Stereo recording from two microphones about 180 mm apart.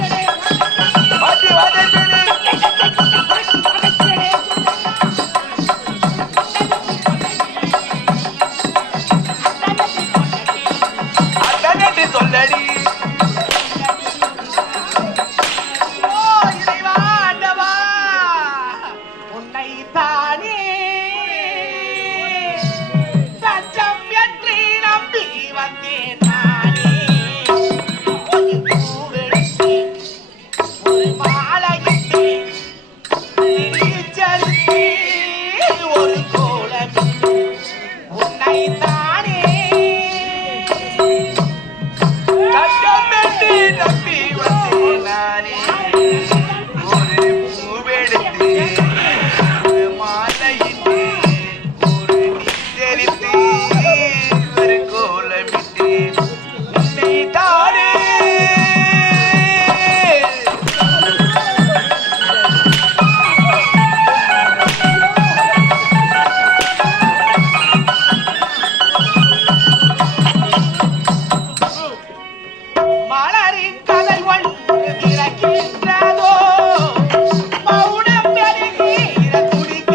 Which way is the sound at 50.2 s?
5° right (ahead or behind).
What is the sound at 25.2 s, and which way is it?
Music, 5° right (ahead or behind).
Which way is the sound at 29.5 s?
5° right (ahead or behind).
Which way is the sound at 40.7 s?
10° right (ahead or behind).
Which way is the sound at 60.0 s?
5° right (ahead or behind).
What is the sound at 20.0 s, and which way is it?
Music, centre (ahead or behind).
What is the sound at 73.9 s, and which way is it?
Music, 5° right (ahead or behind).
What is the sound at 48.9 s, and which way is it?
Music, 20° right (ahead or behind).